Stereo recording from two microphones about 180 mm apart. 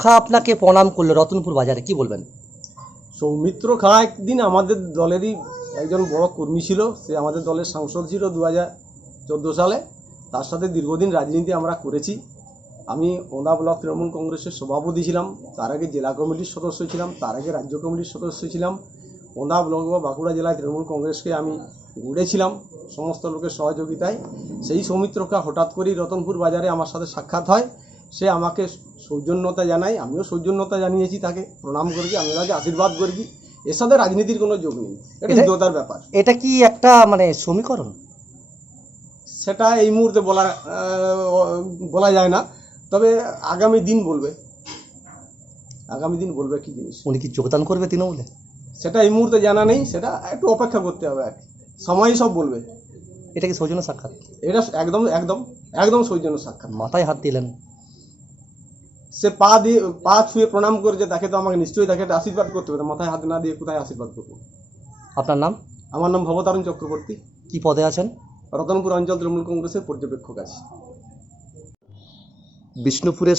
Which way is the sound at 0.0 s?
Centre (ahead or behind).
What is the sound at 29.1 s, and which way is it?
A man's voice, 10° right (ahead or behind).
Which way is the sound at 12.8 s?
5° right (ahead or behind).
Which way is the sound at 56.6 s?
15° right (ahead or behind).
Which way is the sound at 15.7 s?
25° right (ahead or behind).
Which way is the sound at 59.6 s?
25° right (ahead or behind).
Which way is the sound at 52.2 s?
10° right (ahead or behind).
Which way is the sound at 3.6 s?
25° right (ahead or behind).